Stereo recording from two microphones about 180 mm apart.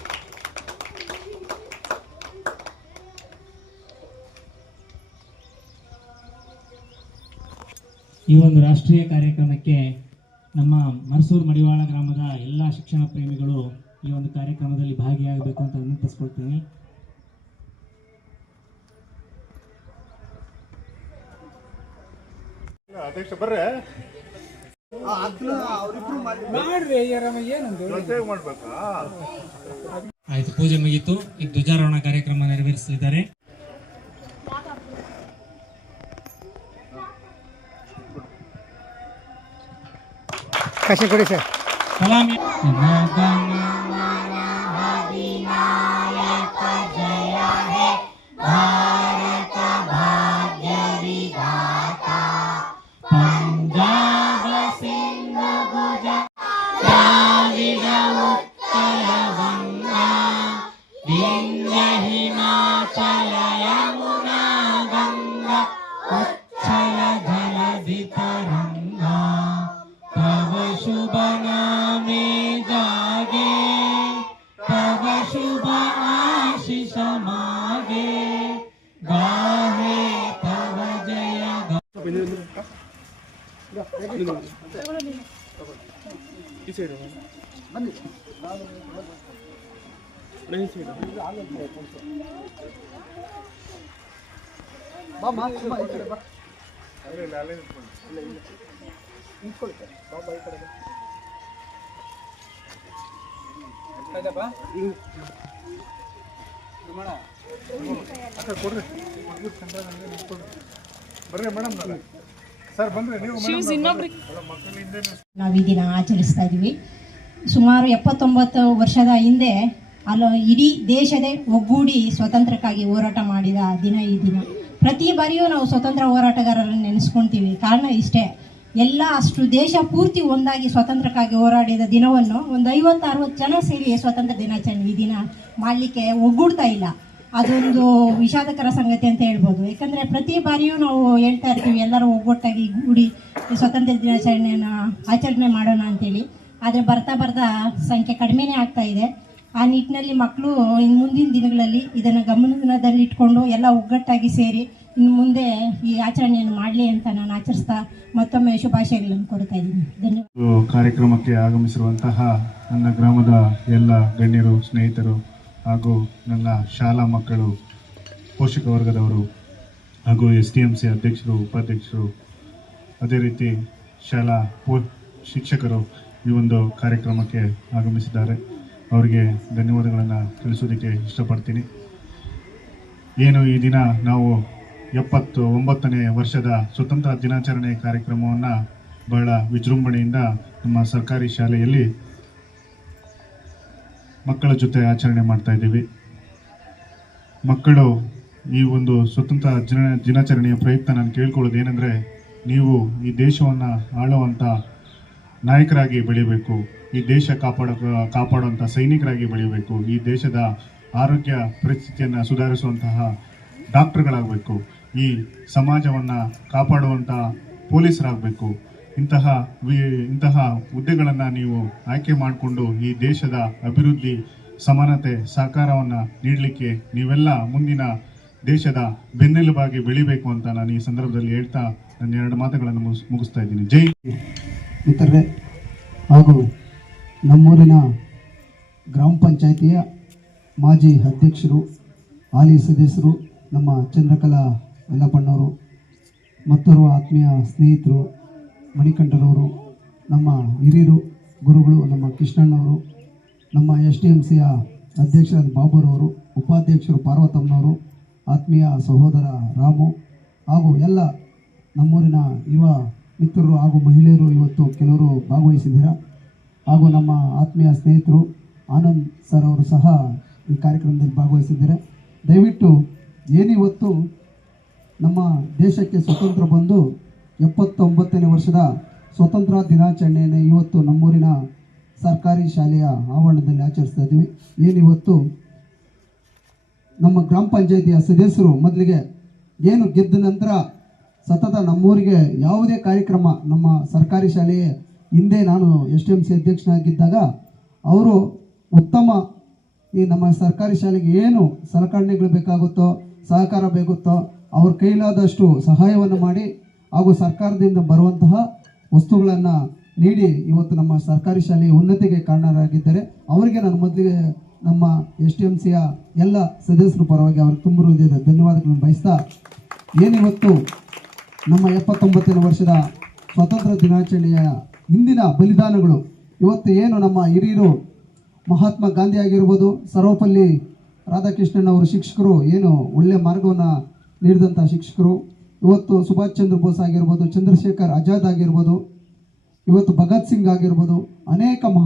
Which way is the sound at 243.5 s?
10° right (ahead or behind).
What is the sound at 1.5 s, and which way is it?
Clapping, 80° right.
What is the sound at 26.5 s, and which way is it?
Speech, 50° left (ahead or behind).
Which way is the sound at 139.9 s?
15° right (ahead or behind).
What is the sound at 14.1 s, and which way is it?
Speech, 30° left (ahead or behind).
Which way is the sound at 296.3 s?
10° right (ahead or behind).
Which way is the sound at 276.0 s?
30° right (ahead or behind).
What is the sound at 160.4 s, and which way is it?
Speech, centre (ahead or behind).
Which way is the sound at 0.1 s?
80° right.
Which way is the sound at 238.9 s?
10° right (ahead or behind).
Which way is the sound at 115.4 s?
15° right (ahead or behind).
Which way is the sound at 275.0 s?
15° right (ahead or behind).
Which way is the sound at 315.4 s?
5° right (ahead or behind).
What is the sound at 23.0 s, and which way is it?
Speech, 5° left (ahead or behind).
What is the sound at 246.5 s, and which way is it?
A man's voice, 10° right (ahead or behind).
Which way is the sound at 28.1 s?
10° left (ahead or behind).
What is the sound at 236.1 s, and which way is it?
A man's voice, 10° right (ahead or behind).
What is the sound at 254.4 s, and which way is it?
A man's voice, 5° right (ahead or behind).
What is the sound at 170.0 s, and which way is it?
Speech, centre (ahead or behind).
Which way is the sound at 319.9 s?
5° right (ahead or behind).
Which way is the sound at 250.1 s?
5° right (ahead or behind).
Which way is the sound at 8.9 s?
50° left (ahead or behind).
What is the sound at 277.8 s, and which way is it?
A man's voice, 5° right (ahead or behind).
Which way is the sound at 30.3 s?
55° right (ahead or behind).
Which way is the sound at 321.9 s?
5° right (ahead or behind).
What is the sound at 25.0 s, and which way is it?
Speech, 20° right (ahead or behind).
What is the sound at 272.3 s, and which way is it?
A man's voice, 5° right (ahead or behind).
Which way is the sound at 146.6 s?
15° right (ahead or behind).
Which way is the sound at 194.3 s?
Centre (ahead or behind).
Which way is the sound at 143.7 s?
15° right (ahead or behind).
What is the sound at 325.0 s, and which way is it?
Speech, 10° right (ahead or behind).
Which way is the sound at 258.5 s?
10° right (ahead or behind).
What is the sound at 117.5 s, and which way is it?
A woman's voice, 15° right (ahead or behind).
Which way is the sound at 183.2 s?
Centre (ahead or behind).